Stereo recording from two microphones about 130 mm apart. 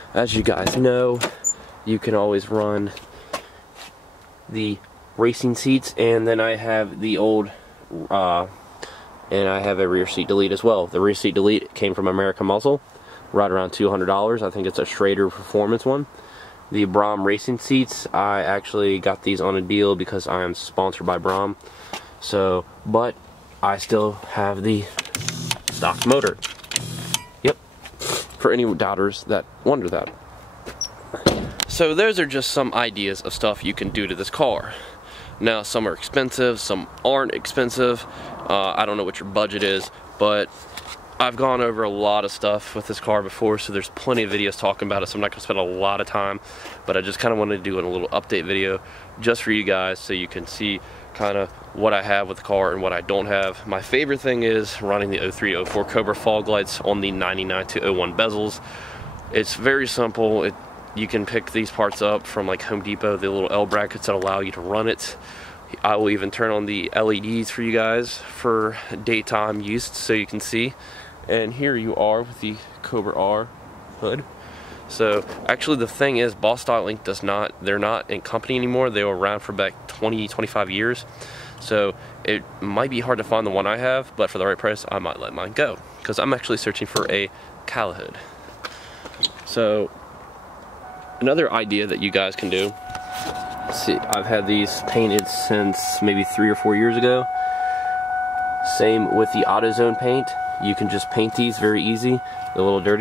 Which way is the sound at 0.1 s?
15° left (ahead or behind).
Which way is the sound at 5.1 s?
5° left (ahead or behind).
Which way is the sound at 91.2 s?
15° right (ahead or behind).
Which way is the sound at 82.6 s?
Centre (ahead or behind).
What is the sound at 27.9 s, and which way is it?
Speech, 15° left (ahead or behind).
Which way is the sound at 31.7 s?
5° left (ahead or behind).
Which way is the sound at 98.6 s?
10° left (ahead or behind).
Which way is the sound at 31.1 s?
15° left (ahead or behind).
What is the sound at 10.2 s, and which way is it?
Speech, centre (ahead or behind).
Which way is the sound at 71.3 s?
30° left (ahead or behind).